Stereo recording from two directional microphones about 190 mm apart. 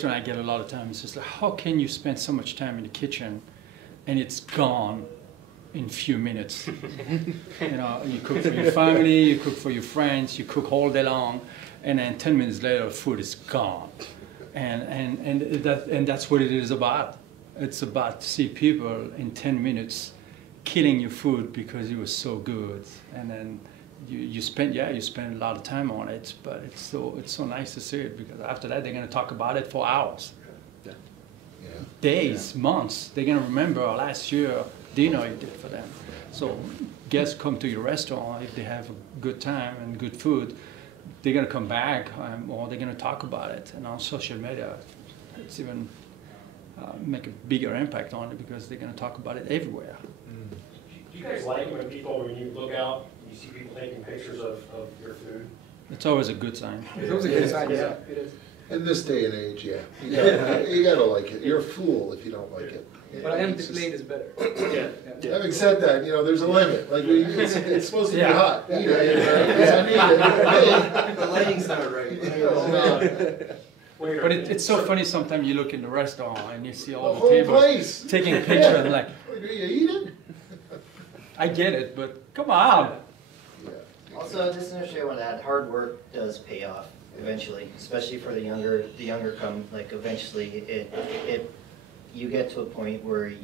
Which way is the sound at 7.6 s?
5° right (ahead or behind).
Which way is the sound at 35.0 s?
60° right (ahead or behind).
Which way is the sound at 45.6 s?
55° right (ahead or behind).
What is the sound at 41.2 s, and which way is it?
Speech, 55° right (ahead or behind).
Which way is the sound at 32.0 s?
60° right (ahead or behind).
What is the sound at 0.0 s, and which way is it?
Speech, 55° right (ahead or behind).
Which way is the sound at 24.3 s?
55° right (ahead or behind).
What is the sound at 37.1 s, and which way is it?
Speech, 55° right (ahead or behind).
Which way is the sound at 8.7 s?
55° right (ahead or behind).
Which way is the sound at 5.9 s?
55° right (ahead or behind).